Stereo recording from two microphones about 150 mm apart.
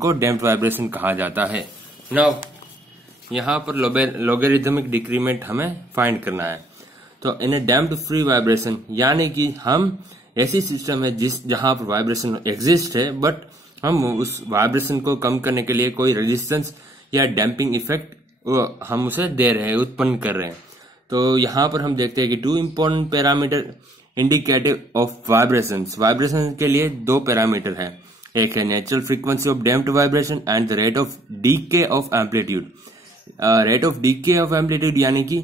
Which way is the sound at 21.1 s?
25° right (ahead or behind).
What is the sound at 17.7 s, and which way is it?
Speech, 20° right (ahead or behind).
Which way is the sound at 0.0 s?
20° right (ahead or behind).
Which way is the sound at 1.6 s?
5° right (ahead or behind).